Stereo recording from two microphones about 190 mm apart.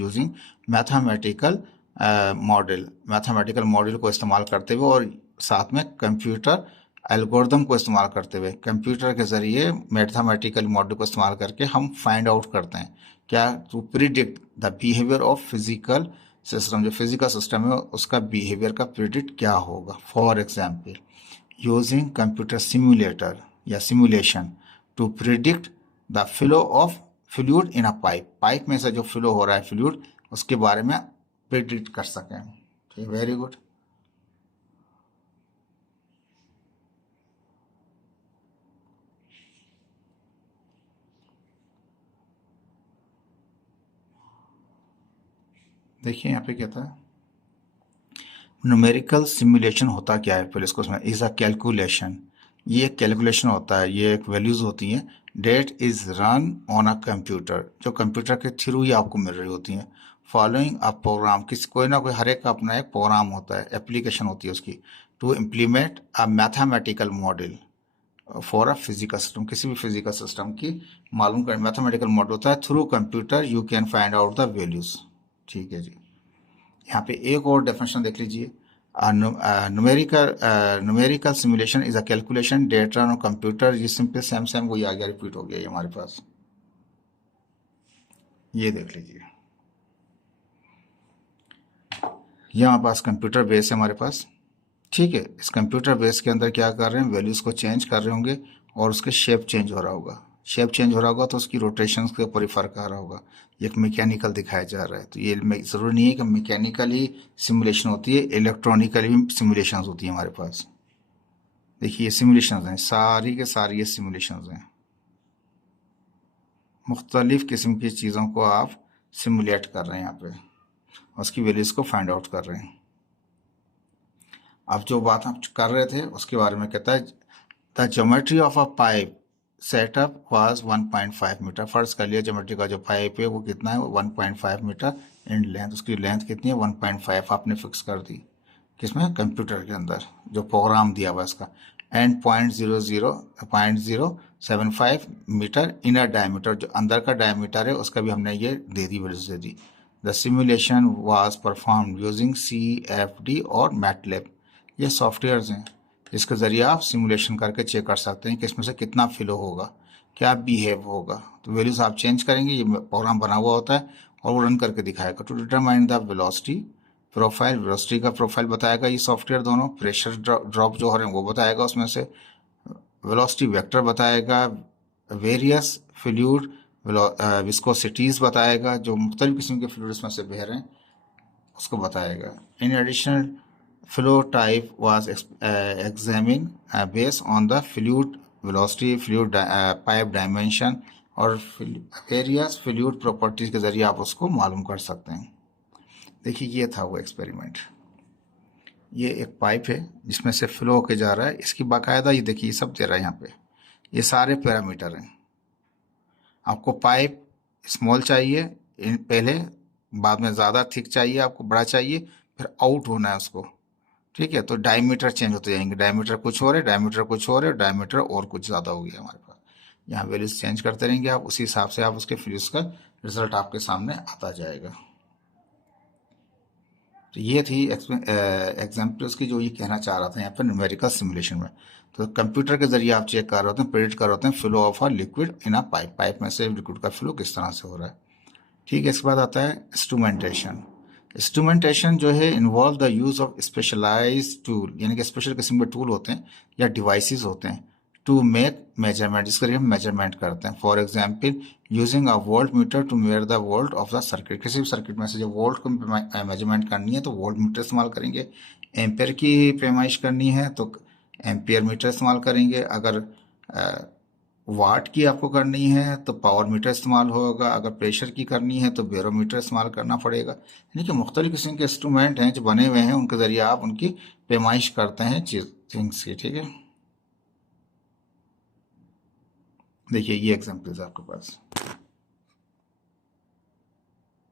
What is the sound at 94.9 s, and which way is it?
Speech, 40° left (ahead or behind).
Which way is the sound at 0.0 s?
40° left (ahead or behind).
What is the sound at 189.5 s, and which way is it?
Speech, 40° left (ahead or behind).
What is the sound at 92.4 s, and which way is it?
Speech, 35° left (ahead or behind).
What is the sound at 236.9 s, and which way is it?
Speech, 35° left (ahead or behind).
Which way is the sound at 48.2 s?
35° left (ahead or behind).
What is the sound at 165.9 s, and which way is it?
Speech, 35° left (ahead or behind).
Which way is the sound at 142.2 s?
35° left (ahead or behind).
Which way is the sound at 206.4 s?
45° left (ahead or behind).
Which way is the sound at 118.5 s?
45° left (ahead or behind).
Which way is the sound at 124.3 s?
35° left (ahead or behind).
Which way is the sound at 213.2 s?
45° left (ahead or behind).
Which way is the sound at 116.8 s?
45° left (ahead or behind).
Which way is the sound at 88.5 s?
35° left (ahead or behind).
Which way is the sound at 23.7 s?
40° left (ahead or behind).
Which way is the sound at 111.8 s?
40° left (ahead or behind).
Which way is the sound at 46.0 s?
30° left (ahead or behind).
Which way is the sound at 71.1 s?
30° left (ahead or behind).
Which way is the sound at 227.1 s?
30° left (ahead or behind).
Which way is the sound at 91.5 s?
30° left (ahead or behind).